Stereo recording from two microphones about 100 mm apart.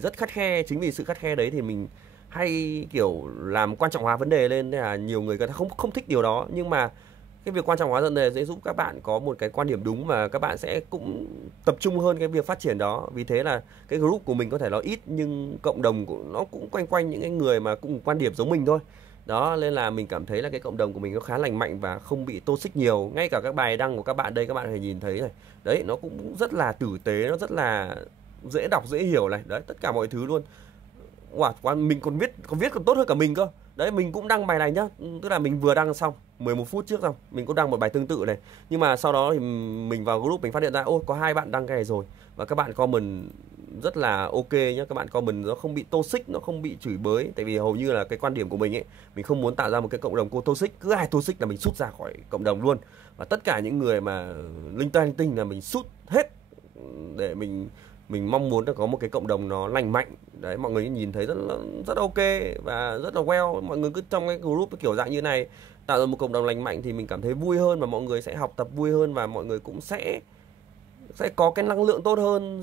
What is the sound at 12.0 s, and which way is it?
Speech, 25° right (ahead or behind).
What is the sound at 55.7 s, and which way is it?
Speech, 35° right (ahead or behind).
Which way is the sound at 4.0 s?
10° right (ahead or behind).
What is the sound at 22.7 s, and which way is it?
A man's voice, 15° right (ahead or behind).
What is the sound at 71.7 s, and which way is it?
Speech, 30° right (ahead or behind).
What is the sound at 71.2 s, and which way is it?
Speech, 25° right (ahead or behind).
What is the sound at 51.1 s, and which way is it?
Speech, 25° right (ahead or behind).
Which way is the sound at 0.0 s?
15° right (ahead or behind).